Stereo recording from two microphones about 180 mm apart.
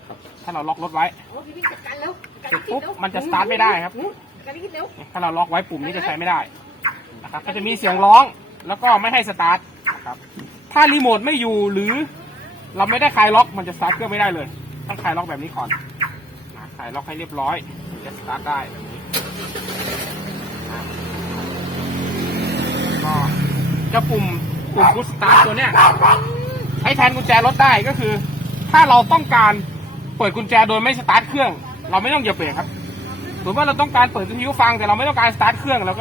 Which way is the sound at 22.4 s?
70° right (ahead or behind).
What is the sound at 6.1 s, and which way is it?
Speech, 15° left (ahead or behind).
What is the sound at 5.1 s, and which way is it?
Speech, 15° left (ahead or behind).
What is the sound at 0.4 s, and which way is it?
Speech, 10° left (ahead or behind).